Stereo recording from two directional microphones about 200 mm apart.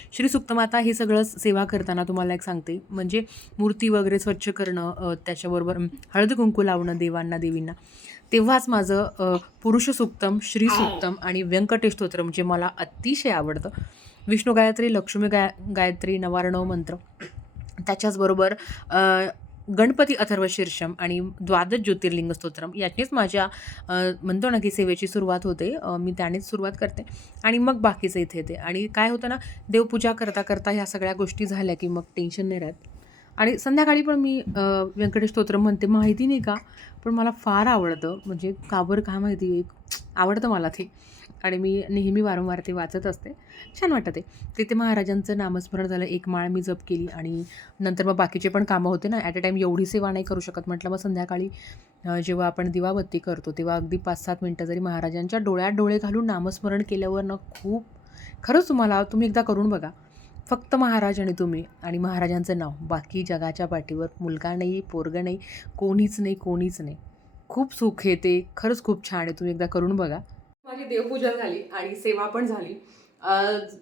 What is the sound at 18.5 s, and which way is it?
Speech, 15° left (ahead or behind).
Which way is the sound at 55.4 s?
20° left (ahead or behind).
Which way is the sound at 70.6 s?
20° right (ahead or behind).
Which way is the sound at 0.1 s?
10° left (ahead or behind).